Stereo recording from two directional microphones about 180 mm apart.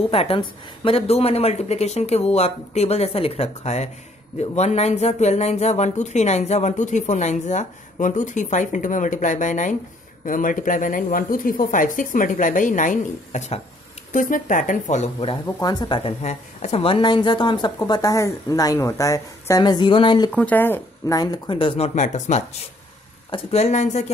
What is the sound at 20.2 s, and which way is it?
Speech, 10° left (ahead or behind).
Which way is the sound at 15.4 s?
20° left (ahead or behind).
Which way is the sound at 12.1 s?
45° left (ahead or behind).